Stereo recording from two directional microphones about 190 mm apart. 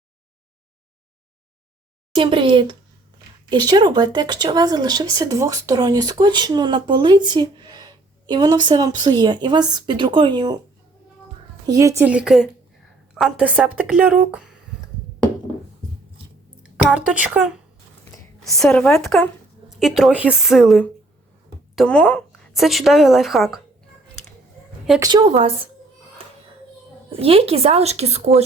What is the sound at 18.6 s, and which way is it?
A woman's voice, 5° left (ahead or behind).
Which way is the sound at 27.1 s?
30° right (ahead or behind).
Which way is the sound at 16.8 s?
5° right (ahead or behind).